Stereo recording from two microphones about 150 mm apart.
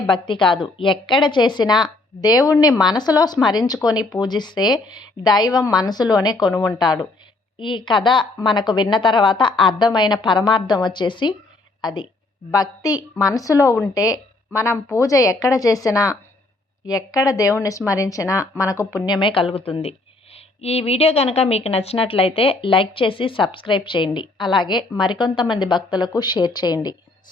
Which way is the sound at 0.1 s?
35° left (ahead or behind).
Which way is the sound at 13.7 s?
20° left (ahead or behind).